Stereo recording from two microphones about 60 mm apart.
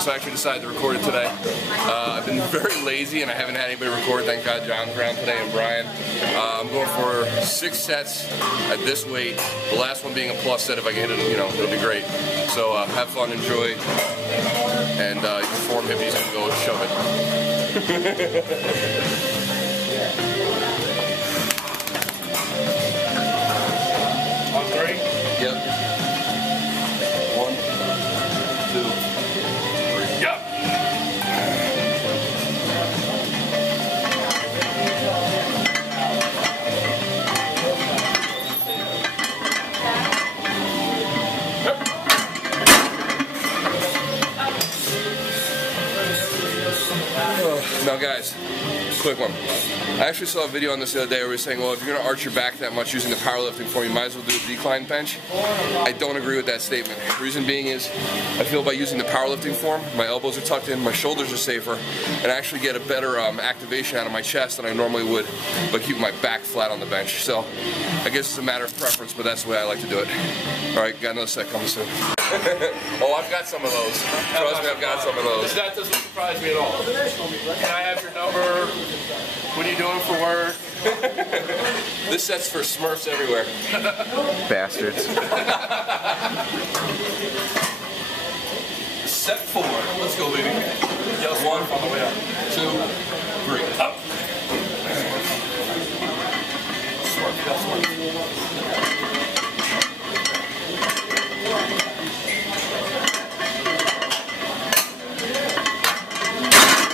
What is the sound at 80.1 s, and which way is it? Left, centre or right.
Dishes, centre.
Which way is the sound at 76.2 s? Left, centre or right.
Centre.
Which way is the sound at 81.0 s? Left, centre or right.
Centre.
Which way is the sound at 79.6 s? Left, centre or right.
Centre.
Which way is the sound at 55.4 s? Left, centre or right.
Centre.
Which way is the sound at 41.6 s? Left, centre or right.
Centre.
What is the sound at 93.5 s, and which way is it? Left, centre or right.
Bow-wow, centre.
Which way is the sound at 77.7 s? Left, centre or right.
Centre.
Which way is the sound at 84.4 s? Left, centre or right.
Centre.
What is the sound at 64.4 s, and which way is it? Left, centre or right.
Speech, centre.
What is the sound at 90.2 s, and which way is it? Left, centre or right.
Speech, centre.